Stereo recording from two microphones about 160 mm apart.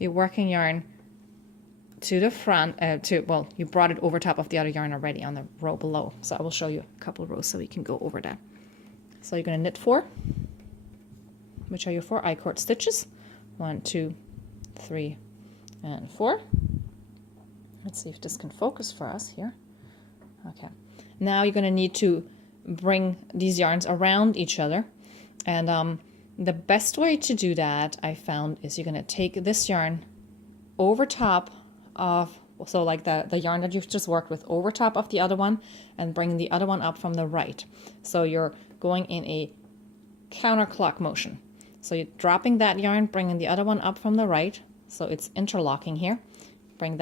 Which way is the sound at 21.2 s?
45° left (ahead or behind).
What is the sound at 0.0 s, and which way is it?
Speech, 60° left (ahead or behind).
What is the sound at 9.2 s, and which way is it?
Speech, 50° left (ahead or behind).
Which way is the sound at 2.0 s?
60° left (ahead or behind).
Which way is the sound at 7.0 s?
70° left (ahead or behind).